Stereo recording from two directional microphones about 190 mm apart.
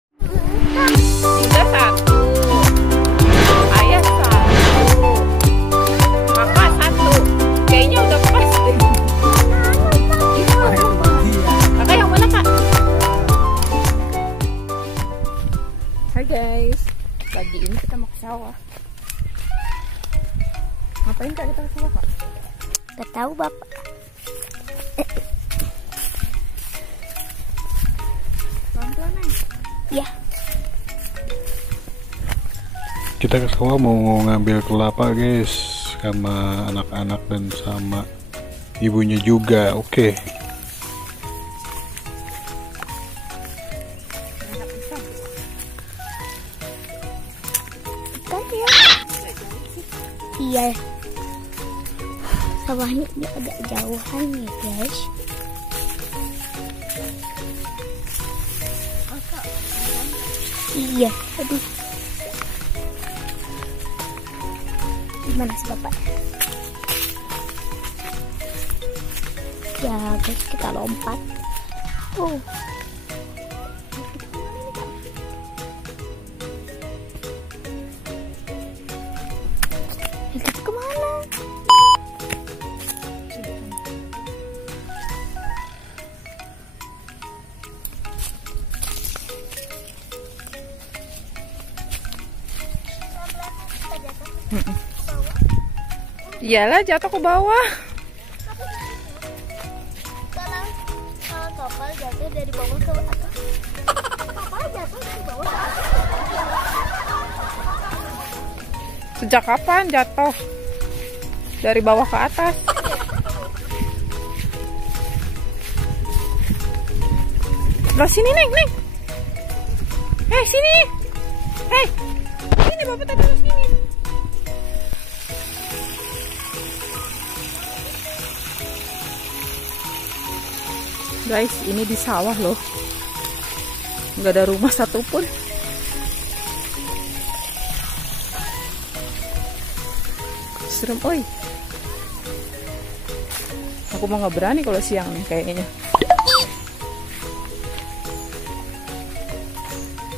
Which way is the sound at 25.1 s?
Centre (ahead or behind).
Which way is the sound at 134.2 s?
5° left (ahead or behind).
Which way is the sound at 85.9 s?
Centre (ahead or behind).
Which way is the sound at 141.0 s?
5° left (ahead or behind).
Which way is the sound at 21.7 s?
Centre (ahead or behind).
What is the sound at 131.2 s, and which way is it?
Speech, centre (ahead or behind).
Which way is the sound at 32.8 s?
Centre (ahead or behind).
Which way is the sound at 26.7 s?
Centre (ahead or behind).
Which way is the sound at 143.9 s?
5° left (ahead or behind).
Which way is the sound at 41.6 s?
Centre (ahead or behind).